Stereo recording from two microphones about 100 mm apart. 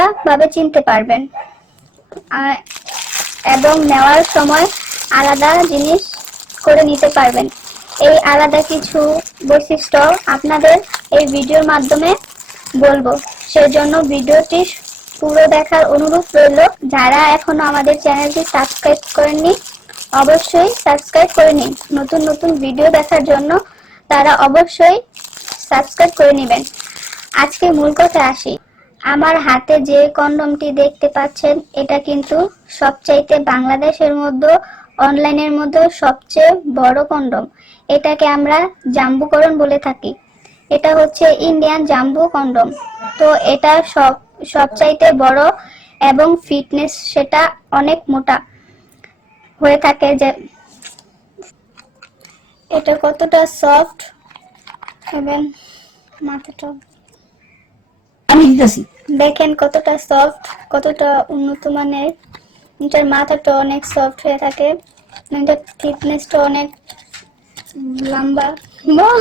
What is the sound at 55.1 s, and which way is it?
Speech, 55° right (ahead or behind).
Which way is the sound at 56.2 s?
75° right (ahead or behind).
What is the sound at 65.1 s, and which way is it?
Speech, 55° right (ahead or behind).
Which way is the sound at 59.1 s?
80° right.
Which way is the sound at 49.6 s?
10° right (ahead or behind).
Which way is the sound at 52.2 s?
70° right (ahead or behind).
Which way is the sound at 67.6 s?
45° right (ahead or behind).